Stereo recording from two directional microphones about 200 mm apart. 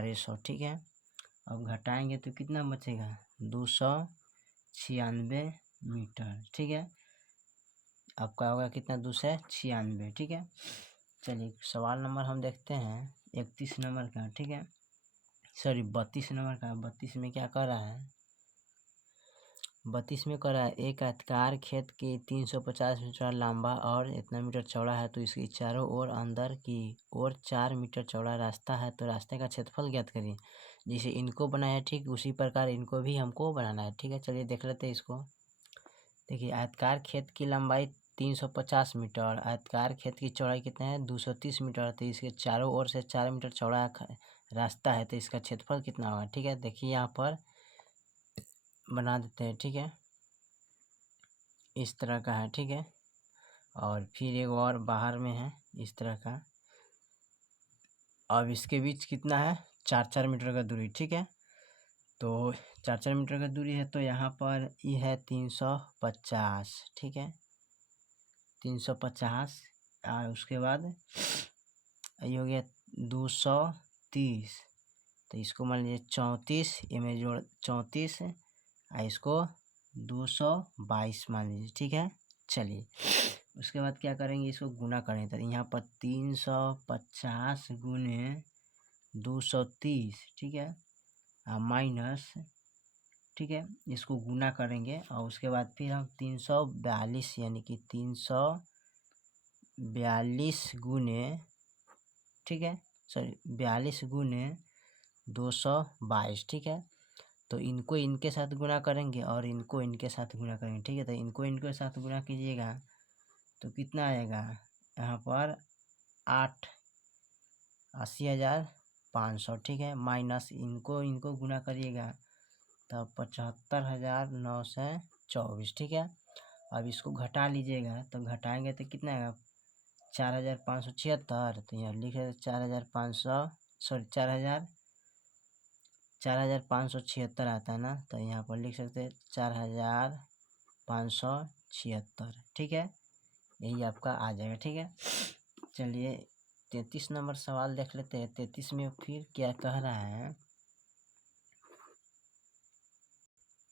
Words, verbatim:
साढ़े सौ, ठीक है। अब घटाएंगे तो कितना बचेगा, दो सौ छियानवे मीटर, ठीक है। आपका होगा कितना, दो सौ छियानवे, ठीक है। चलिए सवाल नंबर हम देखते हैं इकतीस नंबर का, ठीक है, सॉरी बत्तीस नंबर का। बत्तीस में क्या कर रहा है, बत्तीस में कर रहा है एक आयताकार खेत के तीन सौ पचास मीटर लंबा और इतना मीटर चौड़ा है, तो इसकी चारों ओर अंदर की ओर चार मीटर चौड़ा रास्ता है, तो रास्ते का क्षेत्रफल ज्ञात करिए। जैसे इनको बनाया ठीक उसी प्रकार इनको भी हमको बनाना है, ठीक है। चलिए देख लेते हैं इसको। देखिए आयताकार खेत की लंबाई तीन सौ पचास मीटर, आयताकार खेत की चौड़ाई कितना है, दो सौ तीस मीटर, तो इसके चारों ओर से चार मीटर चौड़ा रास्ता है, तो इसका क्षेत्रफल कितना होगा, ठीक है। देखिए यहाँ पर बना देते हैं, ठीक है, इस तरह का है, ठीक है। और फिर एक और बाहर में है इस तरह का। अब इसके बीच कितना है, चार चार मीटर का दूरी, ठीक है। तो चार चार मीटर का दूरी है, तो यहाँ पर ये है तीन सौ पचास, ठीक है, तीन सौ पचास। और उसके बाद ये हो गया दो सौ तीस, तो इसको मान लीजिए चौंतीस, ये में जोड़ चौंतीस, और इसको दो सौ बाईस मान लीजिए, ठीक है। चलिए उसके बाद क्या करेंगे, इसको गुना करेंगे, तो यहाँ पर तीन सौ पचास गुने दो सौ तीस, ठीक है, माइनस, ठीक है, इसको गुना करेंगे। और उसके बाद फिर हम तीन सौ बयालीस यानी कि तीन सौ बयालीस गुने, ठीक है, सॉरी बयालीस गुने दो सौ बाईस, ठीक है। तो इनको इनके साथ गुना करेंगे और इनको इनके साथ गुना करेंगे, ठीक है। तो इनको इनके साथ गुना कीजिएगा तो कितना आएगा, यहाँ पर आठ अस्सी हज़ार पाँच सौ, ठीक है, माइनस इनको इनको गुना करिएगा तो पचहत्तर हज़ार नौ सौ चौबीस, ठीक है। अब इसको घटा लीजिएगा तो घटाएंगे तो कितना आएगा, चार हज़ार पाँच सौ छिहत्तर, तो यहाँ लिख रहे चार हज़ार पाँच सौ सॉरी चार हज़ार चार हज़ार पाँच सौ छिहत्तर आता है ना, तो यहाँ पर लिख सकते हैं चार हज़ार पाँच सौ छिहत्तर, ठीक है, यही आपका आ जाएगा, ठीक है। चलिए तैंतीस नंबर सवाल देख लेते हैं। तैंतीस में फिर क्या कह रहा है,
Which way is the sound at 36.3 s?
30° right (ahead or behind).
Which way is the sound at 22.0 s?
30° right (ahead or behind).